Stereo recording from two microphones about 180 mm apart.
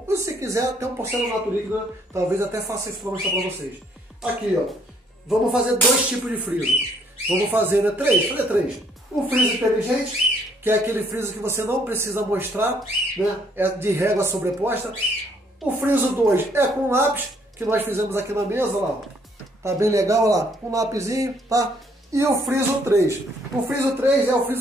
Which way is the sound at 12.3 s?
10° right (ahead or behind).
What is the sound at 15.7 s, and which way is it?
Speech, 10° right (ahead or behind).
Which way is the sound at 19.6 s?
15° right (ahead or behind).